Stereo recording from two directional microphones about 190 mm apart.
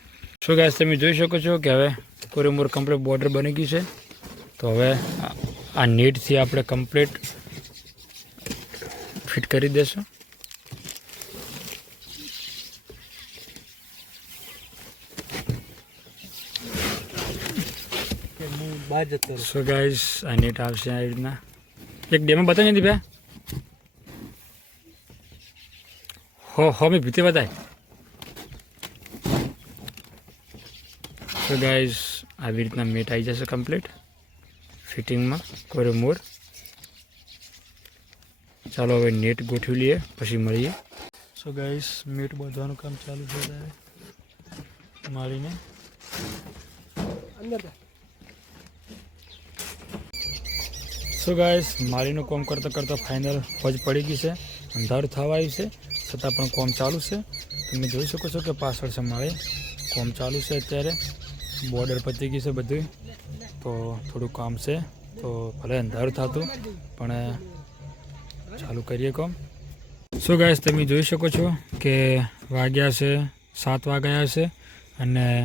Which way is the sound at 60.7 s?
Centre (ahead or behind).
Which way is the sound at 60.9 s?
20° left (ahead or behind).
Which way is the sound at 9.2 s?
5° right (ahead or behind).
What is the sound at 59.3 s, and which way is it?
Squawk, 20° left (ahead or behind).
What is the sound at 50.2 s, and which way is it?
Rodents, 40° left (ahead or behind).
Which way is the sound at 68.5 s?
Centre (ahead or behind).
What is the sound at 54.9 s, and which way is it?
Speech, centre (ahead or behind).